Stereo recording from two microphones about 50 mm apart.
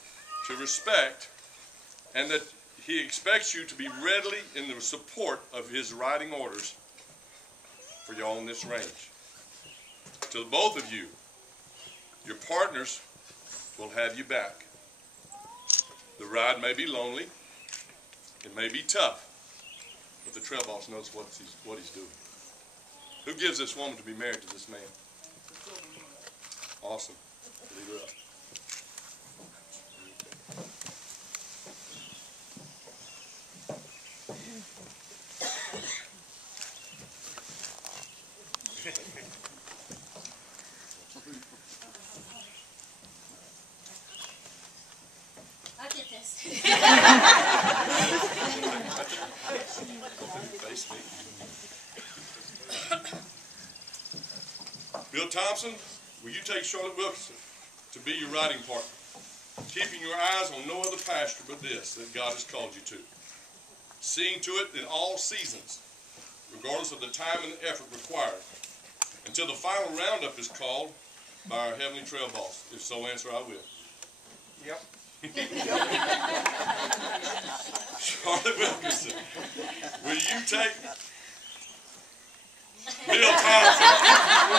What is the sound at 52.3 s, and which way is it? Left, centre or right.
Cough, left.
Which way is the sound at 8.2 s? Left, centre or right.
Centre.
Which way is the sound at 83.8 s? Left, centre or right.
Centre.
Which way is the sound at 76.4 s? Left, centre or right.
Right.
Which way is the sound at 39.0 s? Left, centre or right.
Centre.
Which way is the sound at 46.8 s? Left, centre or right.
Centre.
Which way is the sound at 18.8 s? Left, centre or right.
Centre.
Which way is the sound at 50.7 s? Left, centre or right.
Centre.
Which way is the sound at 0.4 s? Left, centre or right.
Centre.